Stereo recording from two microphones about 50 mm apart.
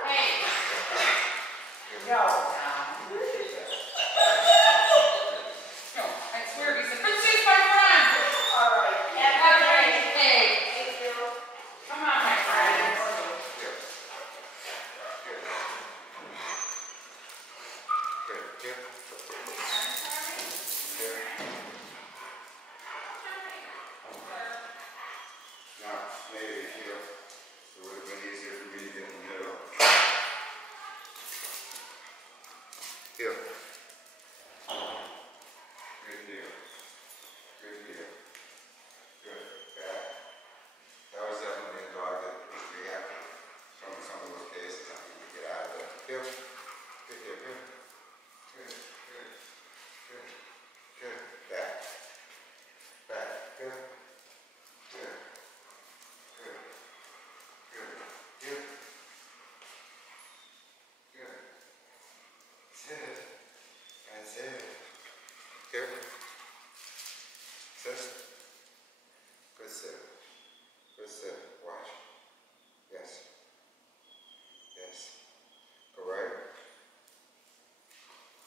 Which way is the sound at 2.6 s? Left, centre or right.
Left.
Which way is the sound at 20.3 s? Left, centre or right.
Centre.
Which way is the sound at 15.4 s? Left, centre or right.
Centre.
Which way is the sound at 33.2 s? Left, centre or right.
Centre.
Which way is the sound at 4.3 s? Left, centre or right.
Centre.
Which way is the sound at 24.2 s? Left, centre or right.
Left.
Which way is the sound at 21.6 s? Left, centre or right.
Left.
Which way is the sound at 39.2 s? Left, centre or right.
Left.